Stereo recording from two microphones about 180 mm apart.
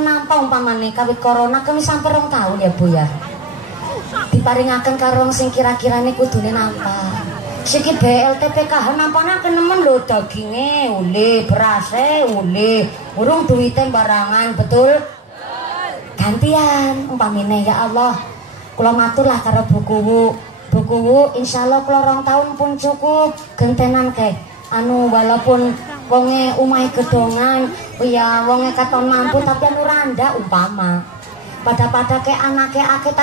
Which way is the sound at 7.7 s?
40° left (ahead or behind).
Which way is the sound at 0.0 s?
40° left (ahead or behind).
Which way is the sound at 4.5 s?
40° left (ahead or behind).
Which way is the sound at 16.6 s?
40° left (ahead or behind).